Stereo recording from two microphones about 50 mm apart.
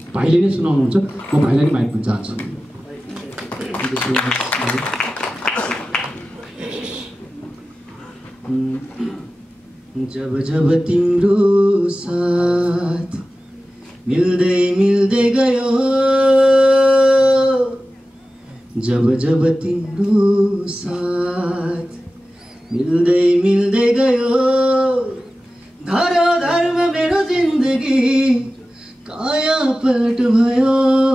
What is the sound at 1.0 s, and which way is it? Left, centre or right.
Speech, right.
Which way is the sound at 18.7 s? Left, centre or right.
Right.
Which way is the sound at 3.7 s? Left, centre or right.
Left.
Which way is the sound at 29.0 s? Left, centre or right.
Centre.